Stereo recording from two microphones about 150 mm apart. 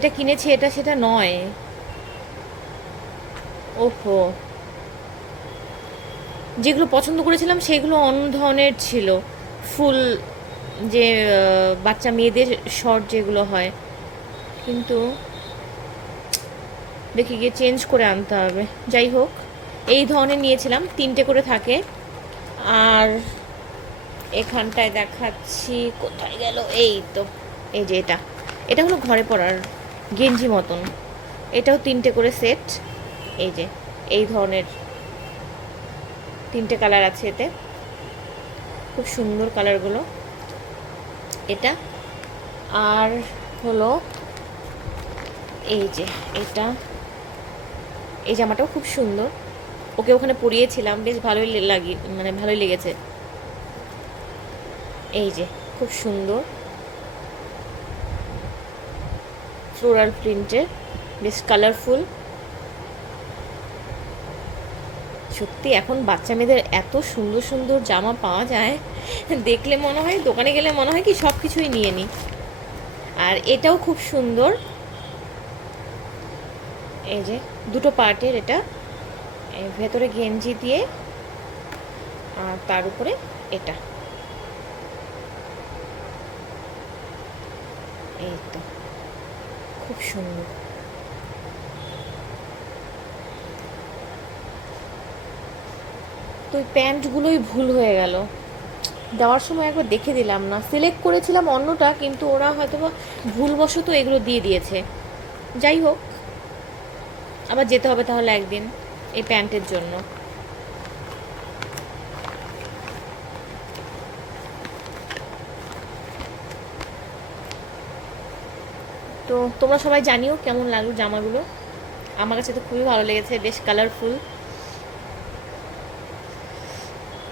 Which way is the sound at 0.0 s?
45° right (ahead or behind).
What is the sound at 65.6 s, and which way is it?
A woman's voice, 45° right (ahead or behind).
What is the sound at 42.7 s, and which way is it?
A woman's voice, 45° right (ahead or behind).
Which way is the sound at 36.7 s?
45° right (ahead or behind).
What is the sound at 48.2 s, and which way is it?
A woman's voice, 50° right (ahead or behind).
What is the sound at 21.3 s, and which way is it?
A woman's voice, 50° right (ahead or behind).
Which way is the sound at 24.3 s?
45° right (ahead or behind).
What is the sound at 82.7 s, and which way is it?
A woman's voice, 50° right (ahead or behind).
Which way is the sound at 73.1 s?
45° right (ahead or behind).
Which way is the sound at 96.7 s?
45° right (ahead or behind).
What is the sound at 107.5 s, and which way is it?
Speech, 50° right (ahead or behind).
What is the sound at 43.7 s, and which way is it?
Speech, 35° right (ahead or behind).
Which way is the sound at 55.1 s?
45° right (ahead or behind).